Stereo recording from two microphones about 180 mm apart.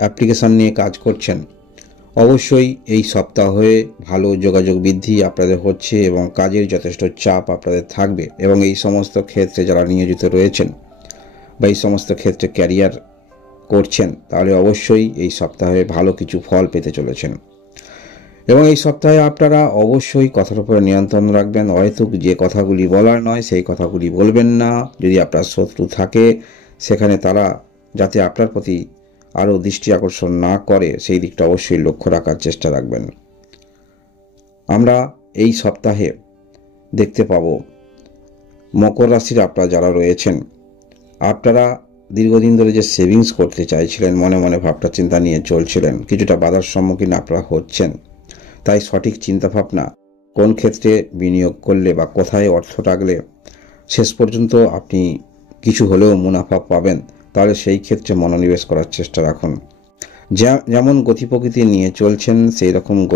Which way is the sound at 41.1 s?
60° left (ahead or behind).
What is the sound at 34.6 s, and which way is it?
Speech, 60° left (ahead or behind).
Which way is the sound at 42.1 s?
45° left (ahead or behind).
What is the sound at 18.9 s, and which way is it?
Speech, 45° left (ahead or behind).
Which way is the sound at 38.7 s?
45° left (ahead or behind).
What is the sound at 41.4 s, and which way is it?
Speech, 45° left (ahead or behind).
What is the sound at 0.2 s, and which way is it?
Speech, 45° left (ahead or behind).